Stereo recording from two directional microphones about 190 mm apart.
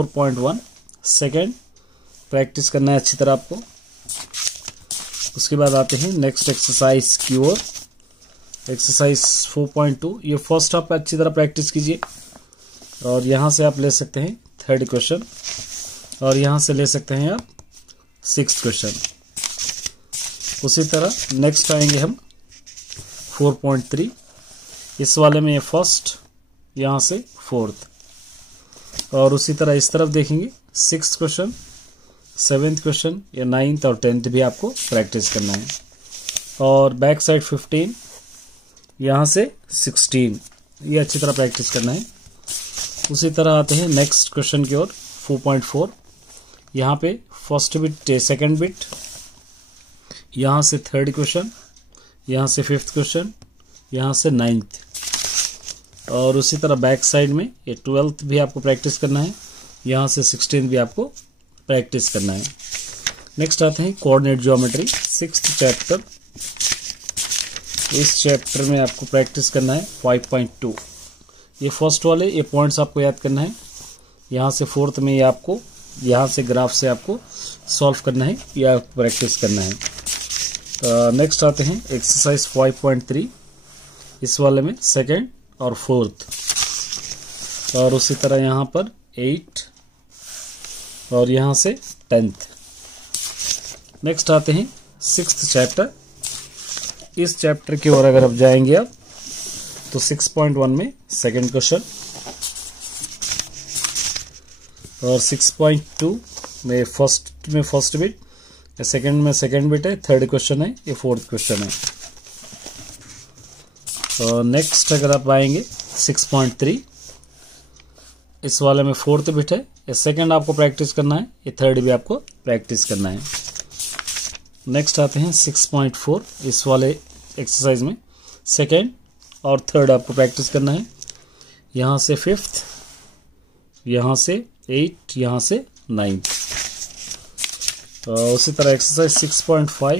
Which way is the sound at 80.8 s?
30° right (ahead or behind).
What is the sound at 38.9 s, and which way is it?
Speech, 10° right (ahead or behind).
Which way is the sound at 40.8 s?
20° right (ahead or behind).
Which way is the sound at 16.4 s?
20° right (ahead or behind).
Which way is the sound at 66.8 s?
50° right (ahead or behind).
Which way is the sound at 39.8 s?
5° left (ahead or behind).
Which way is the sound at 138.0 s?
35° right (ahead or behind).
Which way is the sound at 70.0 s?
25° right (ahead or behind).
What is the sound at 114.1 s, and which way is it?
Speech, 25° right (ahead or behind).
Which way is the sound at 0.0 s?
25° right (ahead or behind).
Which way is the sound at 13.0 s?
20° right (ahead or behind).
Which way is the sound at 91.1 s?
25° right (ahead or behind).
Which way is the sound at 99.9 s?
15° right (ahead or behind).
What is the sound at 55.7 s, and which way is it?
Speech, 35° right (ahead or behind).